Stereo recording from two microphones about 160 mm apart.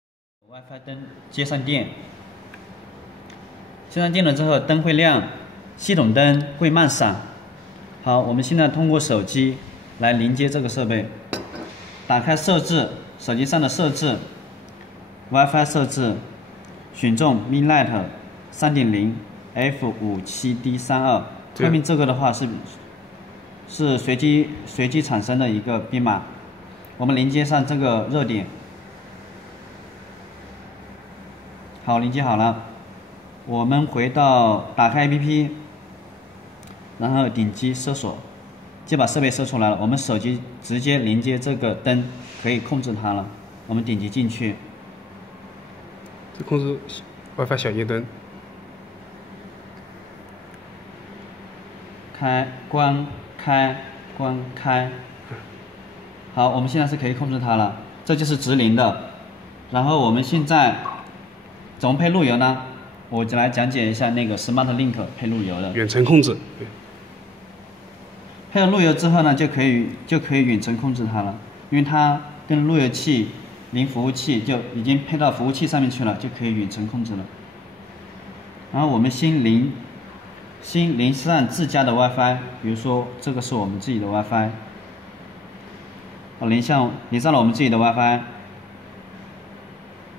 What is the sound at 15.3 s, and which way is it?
Speech, 50° left (ahead or behind).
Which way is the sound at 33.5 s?
45° left (ahead or behind).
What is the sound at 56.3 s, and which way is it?
A man's voice, 35° left (ahead or behind).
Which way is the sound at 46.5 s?
10° left (ahead or behind).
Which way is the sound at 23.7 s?
40° left (ahead or behind).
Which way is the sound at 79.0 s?
90° left.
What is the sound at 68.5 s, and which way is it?
Speech, 35° left (ahead or behind).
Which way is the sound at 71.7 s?
35° left (ahead or behind).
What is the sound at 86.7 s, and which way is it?
Speech, 50° left (ahead or behind).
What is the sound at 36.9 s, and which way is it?
Speech, 50° left (ahead or behind).